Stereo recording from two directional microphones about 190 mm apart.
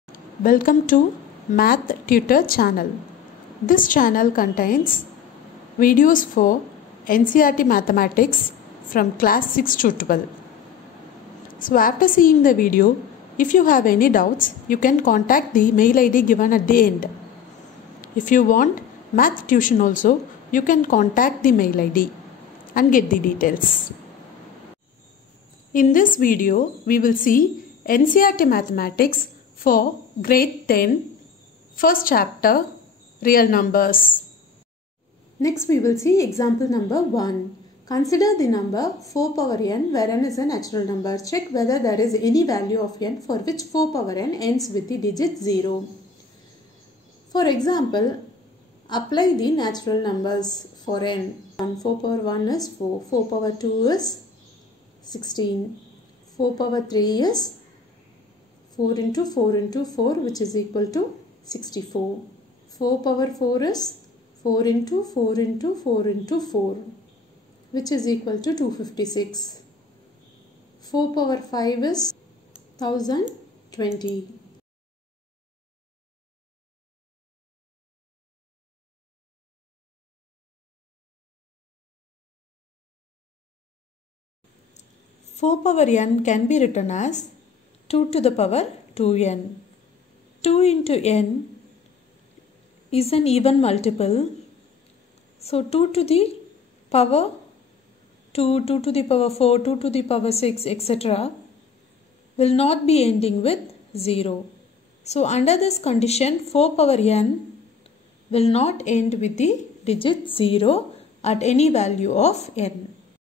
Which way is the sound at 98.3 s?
30° left (ahead or behind).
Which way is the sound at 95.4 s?
30° left (ahead or behind).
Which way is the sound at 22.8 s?
45° left (ahead or behind).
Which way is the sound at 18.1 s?
45° left (ahead or behind).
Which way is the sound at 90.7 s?
35° left (ahead or behind).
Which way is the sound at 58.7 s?
20° left (ahead or behind).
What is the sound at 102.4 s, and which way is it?
A woman's voice, 35° left (ahead or behind).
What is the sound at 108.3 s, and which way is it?
A woman's voice, 30° left (ahead or behind).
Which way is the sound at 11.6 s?
45° left (ahead or behind).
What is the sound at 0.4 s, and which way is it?
A woman's voice, 45° left (ahead or behind).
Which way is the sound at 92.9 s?
30° left (ahead or behind).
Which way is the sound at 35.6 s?
15° left (ahead or behind).